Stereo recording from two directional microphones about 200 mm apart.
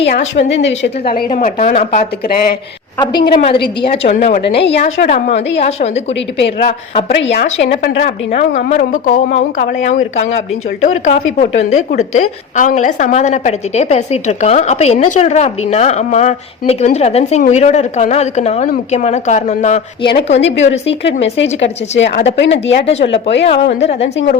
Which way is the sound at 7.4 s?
35° left (ahead or behind).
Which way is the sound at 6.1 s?
60° left (ahead or behind).